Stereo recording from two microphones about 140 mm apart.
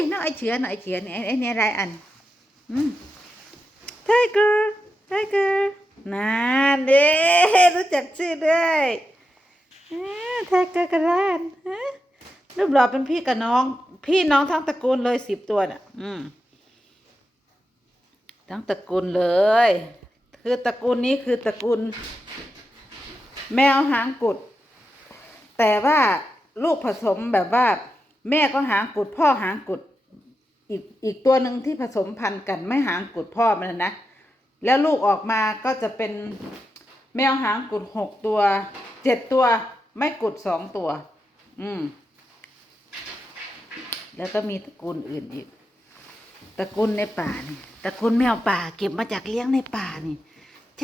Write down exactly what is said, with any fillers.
น้องไอเชื้อน้องไอเชื้อนี่ไอเนี่ยอะไรอันอืมไทเกอร์ไทเกอร์น่าเด้รู้จักชื่อด้วยไทเกอร์กันล้านรูปหล่อเป็นพี่กับน้องพี่น้องทั้งตระกูลเลยสิบตัวน่ะอืมทั้งตระกูลเลยคือตระกูลนี้คือตระกูลแมวหางกุดแต่ว่าลูกผสมแบบว่าแม่ก็หางกุดพ่อหางกุดอีกอีกตัวหนึ่งที่ผสมพันธุ์กันไม่หางกุดพ่อมันนะแล้วลูกออกมาก็จะเป็นแมวหางกุดหกตัวเจ็ดตัวไม่กุดสองตัวอืมแล้วก็มีตระกูลอื่นอีกตระกูลในป่านี่ตระกูลแมวป่าเก็บมาจากเลี้ยงในป่านี่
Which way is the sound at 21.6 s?
20° left (ahead or behind).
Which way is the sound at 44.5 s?
20° left (ahead or behind).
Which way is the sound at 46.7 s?
20° left (ahead or behind).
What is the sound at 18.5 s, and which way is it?
Speech, 5° left (ahead or behind).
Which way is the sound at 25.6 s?
15° left (ahead or behind).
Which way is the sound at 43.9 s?
20° left (ahead or behind).